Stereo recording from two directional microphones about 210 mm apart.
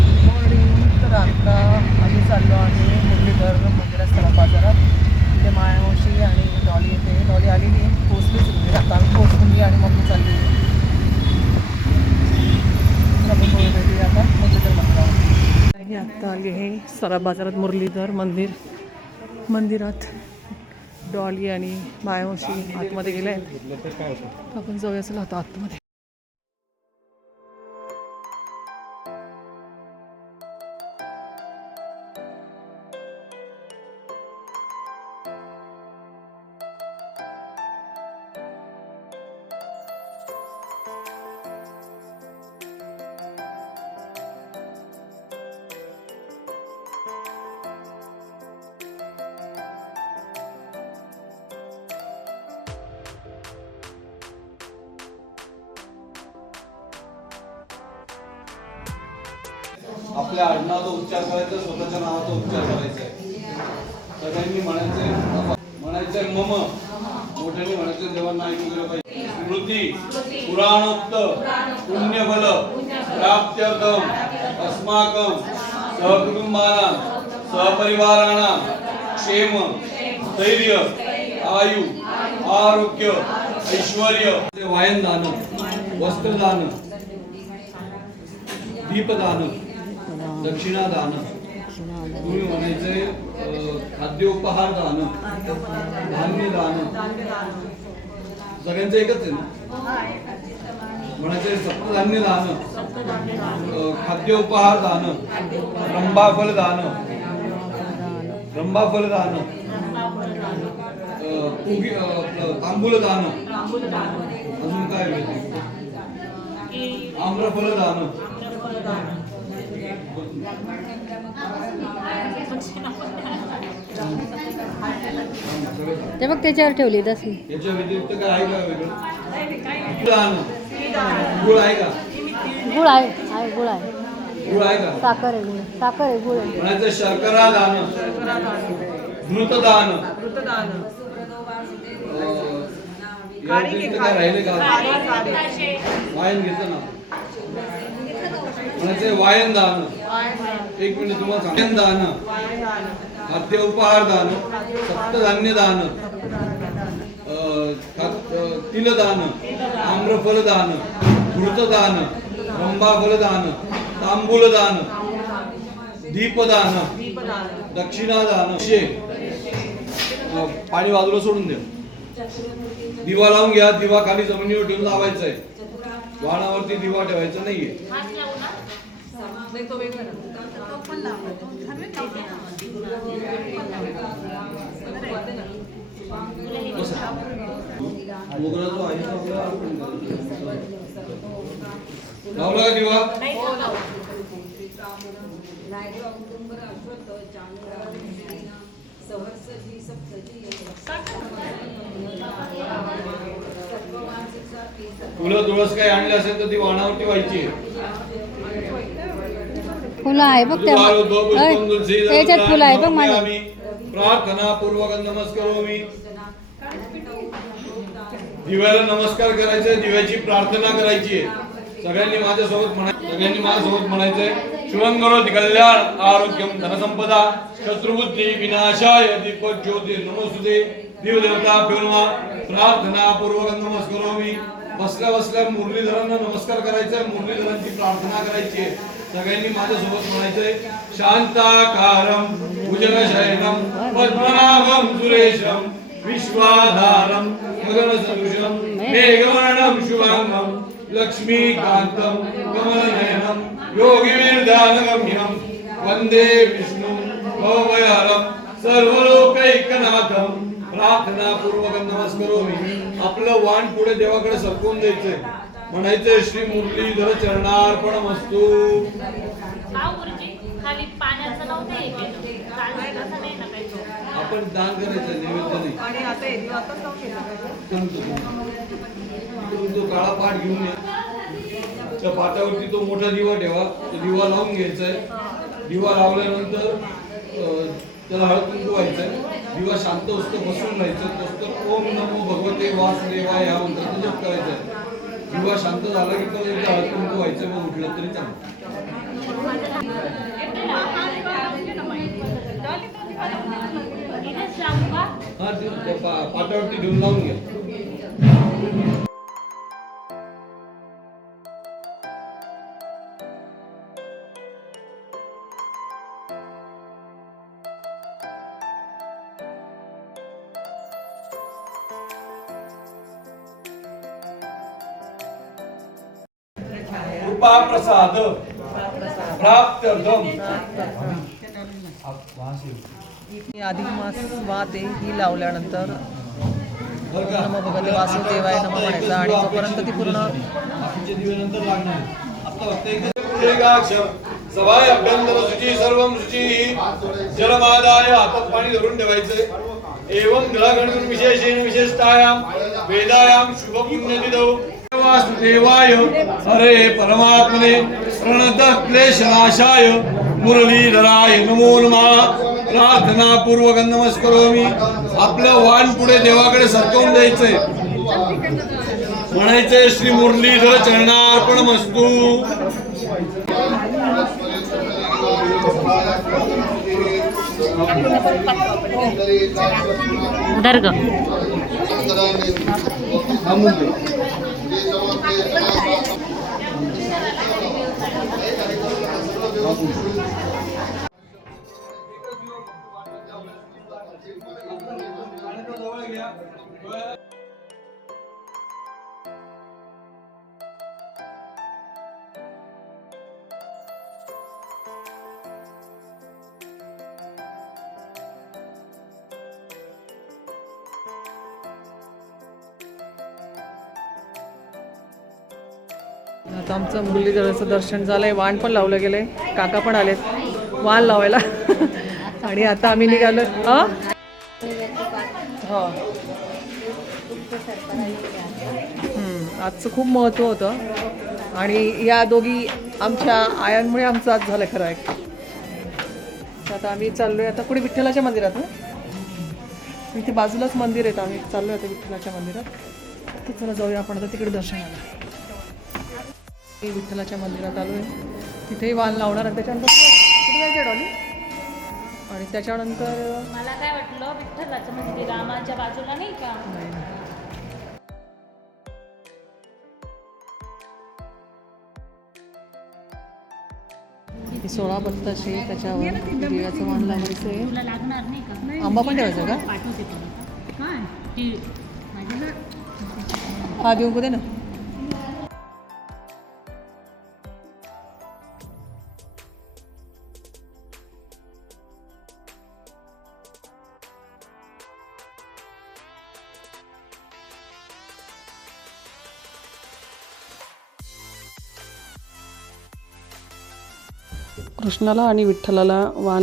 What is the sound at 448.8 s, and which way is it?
Speech, centre (ahead or behind).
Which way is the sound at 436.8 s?
Centre (ahead or behind).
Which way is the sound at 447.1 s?
Centre (ahead or behind).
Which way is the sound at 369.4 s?
55° left (ahead or behind).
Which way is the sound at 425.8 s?
Centre (ahead or behind).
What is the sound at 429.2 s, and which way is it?
Speech, centre (ahead or behind).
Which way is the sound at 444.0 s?
Centre (ahead or behind).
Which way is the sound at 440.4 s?
Centre (ahead or behind).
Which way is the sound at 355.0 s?
45° left (ahead or behind).